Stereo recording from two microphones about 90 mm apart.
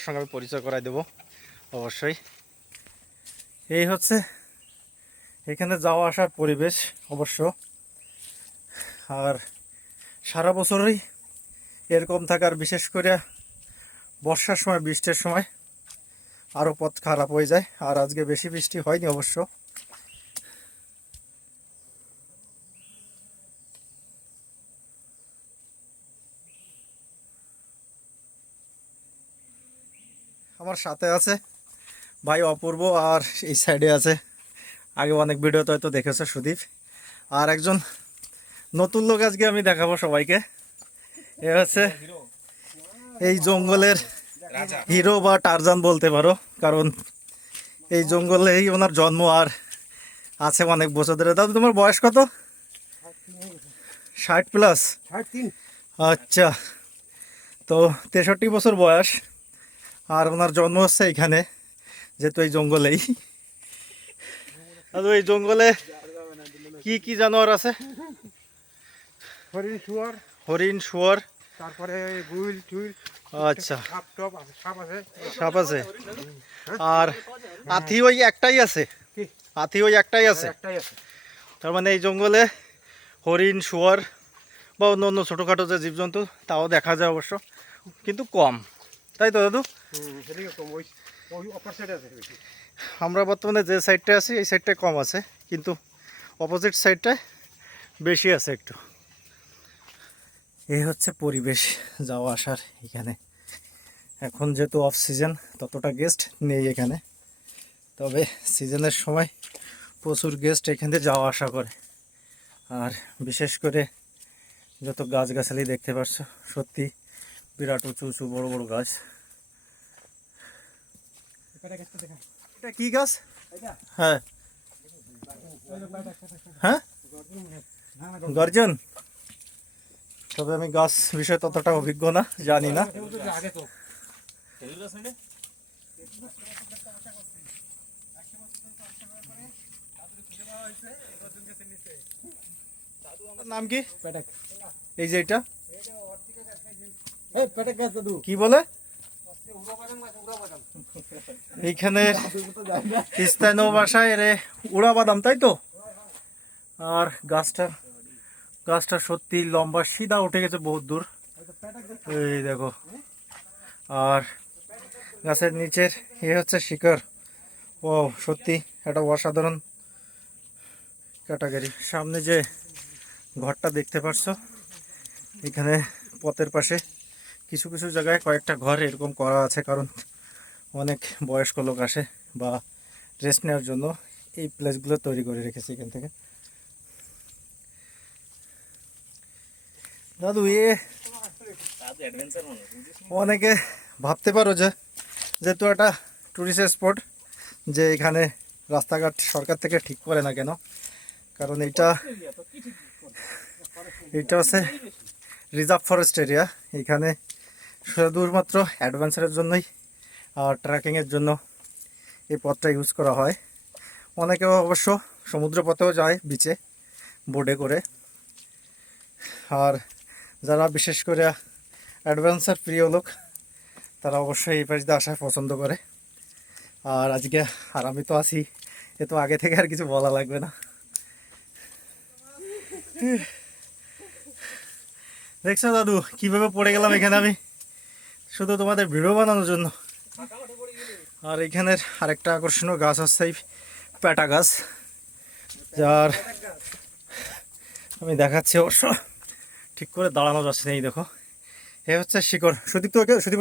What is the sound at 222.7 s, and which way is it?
Speech, 40° left (ahead or behind).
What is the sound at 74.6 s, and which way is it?
Speech, 40° left (ahead or behind).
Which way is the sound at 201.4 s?
40° left (ahead or behind).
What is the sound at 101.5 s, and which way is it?
Speech, 50° left (ahead or behind).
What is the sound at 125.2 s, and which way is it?
Snake, 25° left (ahead or behind).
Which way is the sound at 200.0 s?
10° left (ahead or behind).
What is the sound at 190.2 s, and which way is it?
Speech, 15° left (ahead or behind).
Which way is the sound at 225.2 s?
20° left (ahead or behind).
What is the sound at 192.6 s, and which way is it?
Speech, 40° left (ahead or behind).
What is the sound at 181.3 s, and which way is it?
Speech, 20° left (ahead or behind).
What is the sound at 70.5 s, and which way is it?
Speech, 5° left (ahead or behind).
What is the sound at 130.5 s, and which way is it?
Speech, 45° left (ahead or behind).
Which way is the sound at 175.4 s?
25° left (ahead or behind).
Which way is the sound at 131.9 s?
15° left (ahead or behind).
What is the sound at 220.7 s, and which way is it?
Speech, 55° left (ahead or behind).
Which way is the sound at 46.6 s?
30° left (ahead or behind).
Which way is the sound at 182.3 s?
40° left (ahead or behind).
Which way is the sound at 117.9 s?
30° left (ahead or behind).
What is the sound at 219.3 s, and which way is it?
Speech, 40° left (ahead or behind).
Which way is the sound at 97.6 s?
20° left (ahead or behind).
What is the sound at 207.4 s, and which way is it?
Speech, 40° left (ahead or behind).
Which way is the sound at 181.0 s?
50° left (ahead or behind).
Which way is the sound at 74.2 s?
55° left (ahead or behind).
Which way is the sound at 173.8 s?
30° left (ahead or behind).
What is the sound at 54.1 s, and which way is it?
Speech, 25° left (ahead or behind).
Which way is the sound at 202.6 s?
20° left (ahead or behind).